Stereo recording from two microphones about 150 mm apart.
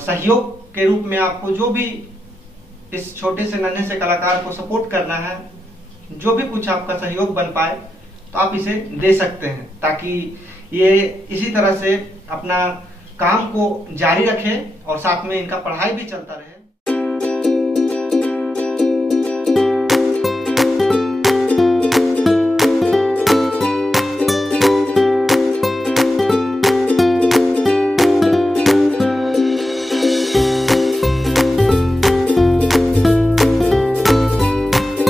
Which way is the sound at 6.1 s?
15° right (ahead or behind).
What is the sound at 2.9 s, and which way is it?
A man's voice, 15° right (ahead or behind).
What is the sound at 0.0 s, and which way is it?
A man's voice, 15° right (ahead or behind).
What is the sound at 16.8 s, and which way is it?
Music, 5° left (ahead or behind).